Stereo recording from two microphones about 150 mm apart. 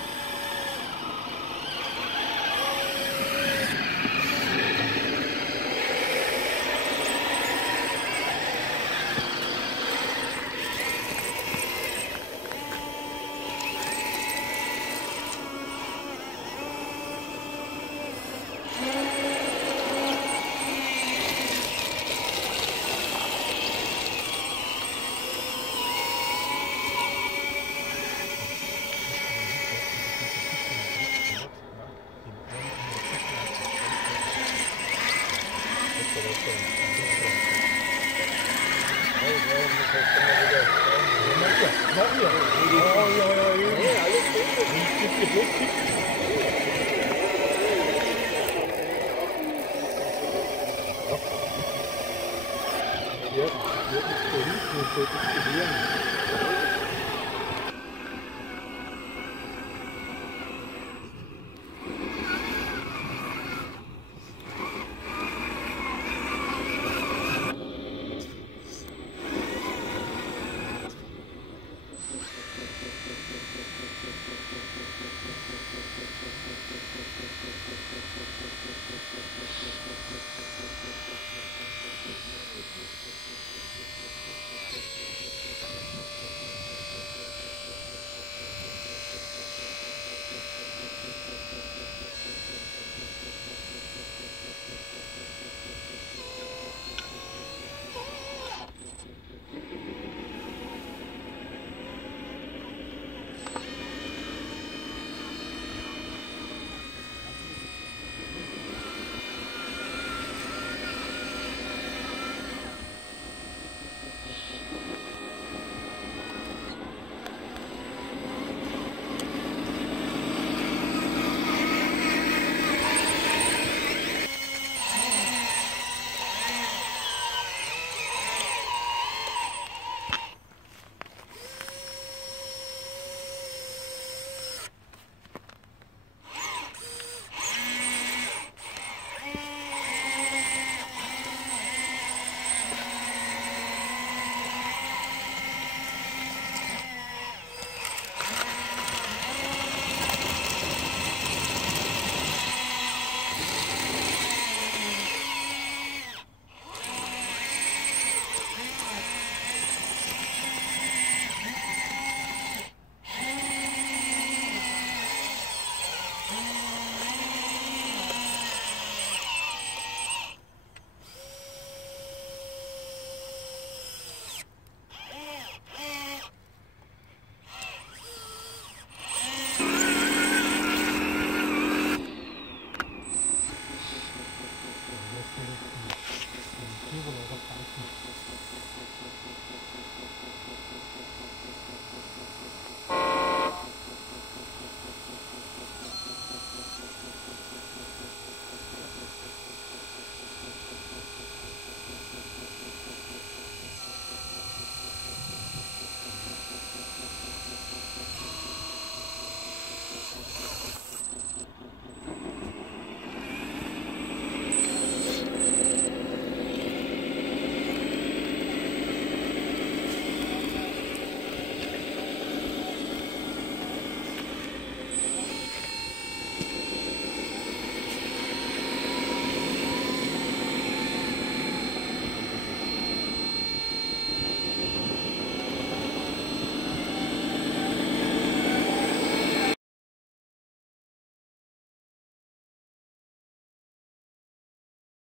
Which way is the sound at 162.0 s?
50° right (ahead or behind).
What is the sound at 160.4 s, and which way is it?
Vehicle, 65° right (ahead or behind).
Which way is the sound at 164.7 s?
65° right (ahead or behind).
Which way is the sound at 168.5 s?
5° right (ahead or behind).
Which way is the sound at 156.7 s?
5° right (ahead or behind).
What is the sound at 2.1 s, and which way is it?
Vehicle, 50° right (ahead or behind).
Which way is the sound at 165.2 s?
20° right (ahead or behind).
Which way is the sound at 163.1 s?
35° right (ahead or behind).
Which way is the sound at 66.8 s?
15° left (ahead or behind).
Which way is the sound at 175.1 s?
5° right (ahead or behind).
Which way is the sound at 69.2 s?
45° left (ahead or behind).